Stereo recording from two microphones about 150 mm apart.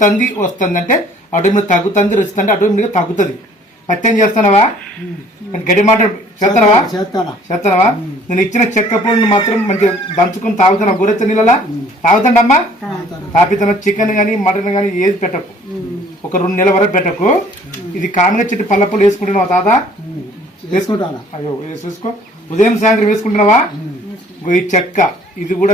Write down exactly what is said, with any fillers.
తంది వస్తుంది అంటే అటు మీద తగ్గుతుంది రుచి అంటే అటు మీద తగ్గుతుంది. పత్యం చేస్తున్నావా? గడ్డి మాట చేస్తానవా? చేస్తానవా? నేను ఇచ్చిన చెక్క పొడిని మాత్రం మంచిగా దంచుకుని తాగుతున్నా. గొర్రెత్త నీళ్ళలా తాగుతాండమ్మా. తాపితన చికెన్ కానీ మటన్ కానీ ఏది పెట్టకు, ఒక రెండు నెలల వరకు పెట్టకు. ఇది కానుగ చెట్టు పల్లప్పులు వేసుకుంటున్నావా తాత? వేసుకుంటానా? అయ్యో వేసుకో. ఉదయం సాయంత్రం వేసుకుంటున్నావా? ఈ చెక్క ఇది కూడా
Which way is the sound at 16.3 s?
60° left (ahead or behind).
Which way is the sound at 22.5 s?
55° left (ahead or behind).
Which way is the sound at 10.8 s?
55° left (ahead or behind).